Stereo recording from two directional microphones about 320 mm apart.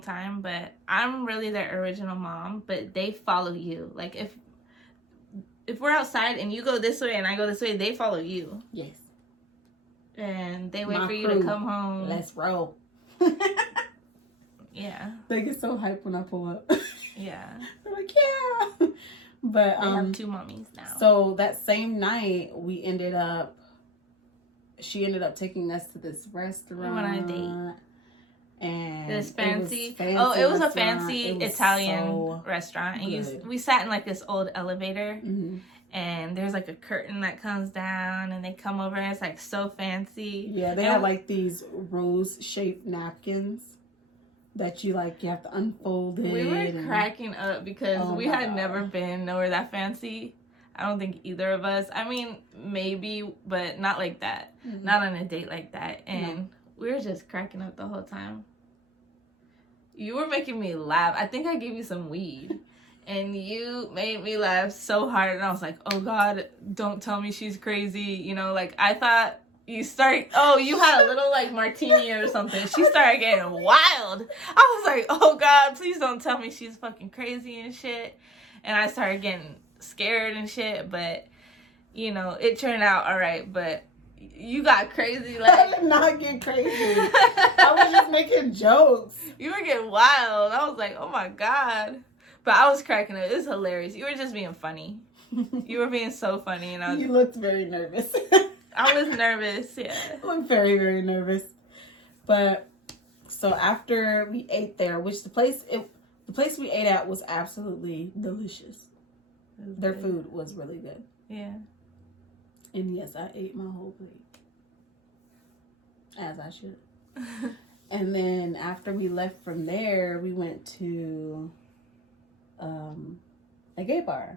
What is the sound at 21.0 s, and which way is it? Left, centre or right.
A woman's voice, centre.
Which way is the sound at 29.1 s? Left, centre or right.
Centre.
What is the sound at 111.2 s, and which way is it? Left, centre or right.
Speech, centre.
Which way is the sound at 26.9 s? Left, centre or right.
Centre.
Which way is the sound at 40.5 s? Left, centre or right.
Centre.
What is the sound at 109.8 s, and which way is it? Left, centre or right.
Speech, centre.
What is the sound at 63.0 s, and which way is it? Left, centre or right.
Speech, centre.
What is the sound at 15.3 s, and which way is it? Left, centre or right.
Speech, centre.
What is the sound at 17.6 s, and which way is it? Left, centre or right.
Speech, centre.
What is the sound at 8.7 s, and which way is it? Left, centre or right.
Speech, centre.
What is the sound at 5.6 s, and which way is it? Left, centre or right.
Speech, centre.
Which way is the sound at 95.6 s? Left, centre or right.
Centre.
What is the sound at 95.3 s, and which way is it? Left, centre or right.
A woman's voice, centre.